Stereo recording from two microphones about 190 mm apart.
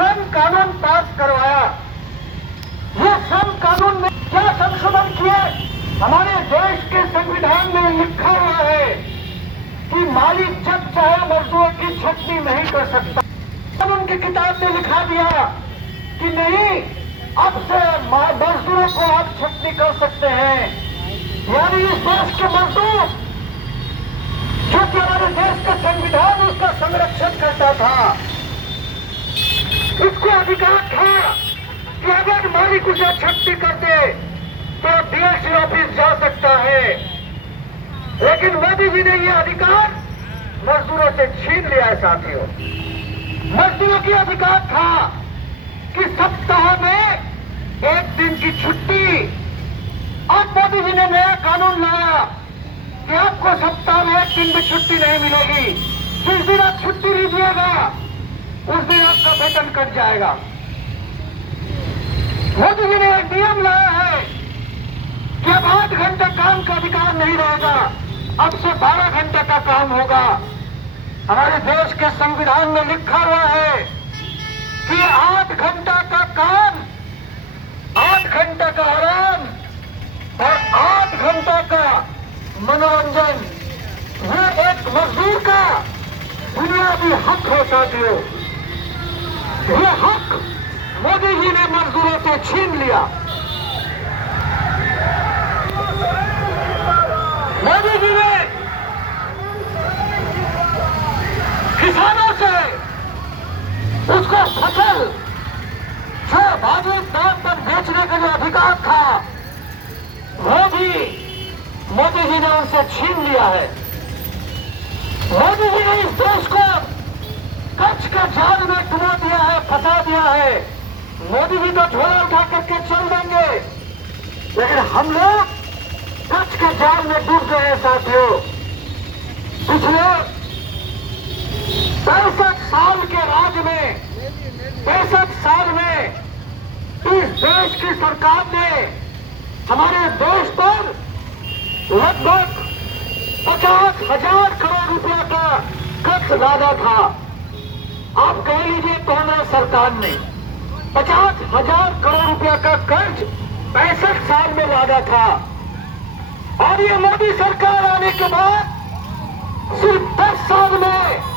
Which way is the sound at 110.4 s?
35° left (ahead or behind).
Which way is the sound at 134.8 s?
35° left (ahead or behind).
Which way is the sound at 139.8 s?
30° left (ahead or behind).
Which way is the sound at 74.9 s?
35° left (ahead or behind).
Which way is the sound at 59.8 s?
30° left (ahead or behind).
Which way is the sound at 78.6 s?
25° left (ahead or behind).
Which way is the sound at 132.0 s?
20° left (ahead or behind).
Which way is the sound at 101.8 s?
35° left (ahead or behind).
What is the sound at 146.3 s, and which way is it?
A man's voice, 30° left (ahead or behind).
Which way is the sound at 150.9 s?
35° left (ahead or behind).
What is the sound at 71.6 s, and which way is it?
Speech, 30° left (ahead or behind).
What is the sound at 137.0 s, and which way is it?
Speech, 35° left (ahead or behind).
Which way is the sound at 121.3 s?
30° left (ahead or behind).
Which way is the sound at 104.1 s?
30° left (ahead or behind).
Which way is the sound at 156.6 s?
40° left (ahead or behind).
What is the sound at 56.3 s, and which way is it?
A man's voice, 30° left (ahead or behind).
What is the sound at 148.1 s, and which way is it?
A man's voice, 30° left (ahead or behind).